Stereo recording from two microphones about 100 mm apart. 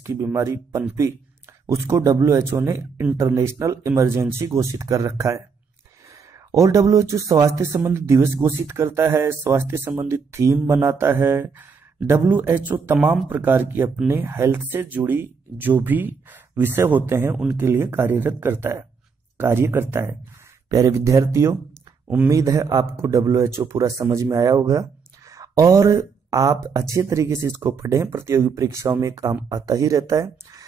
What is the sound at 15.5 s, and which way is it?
Speech, 20° right (ahead or behind).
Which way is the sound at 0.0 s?
25° right (ahead or behind).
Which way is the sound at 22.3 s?
35° right (ahead or behind).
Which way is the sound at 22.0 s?
15° right (ahead or behind).